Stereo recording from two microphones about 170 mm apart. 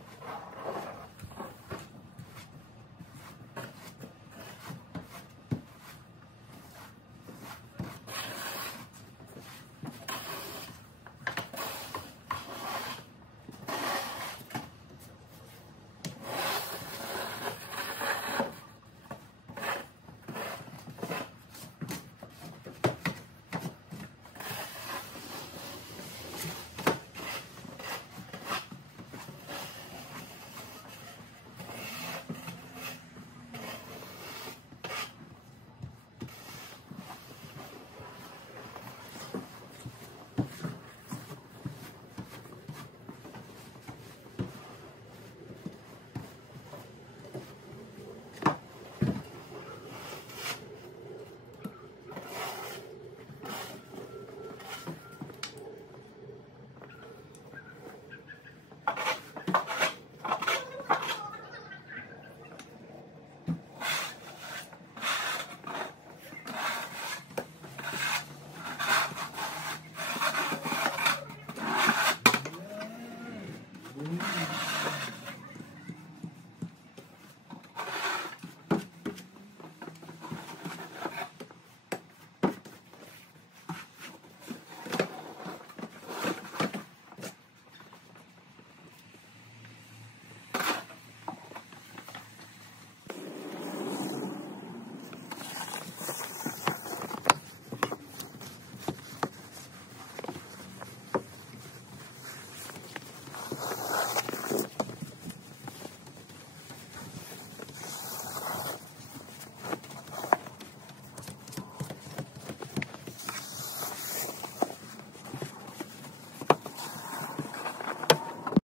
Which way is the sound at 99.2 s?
5° right (ahead or behind).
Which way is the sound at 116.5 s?
15° left (ahead or behind).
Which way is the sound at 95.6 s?
15° left (ahead or behind).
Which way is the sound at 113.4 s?
20° left (ahead or behind).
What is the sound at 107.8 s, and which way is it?
Boat, 20° left (ahead or behind).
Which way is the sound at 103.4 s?
20° left (ahead or behind).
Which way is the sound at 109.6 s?
25° left (ahead or behind).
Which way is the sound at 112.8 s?
5° left (ahead or behind).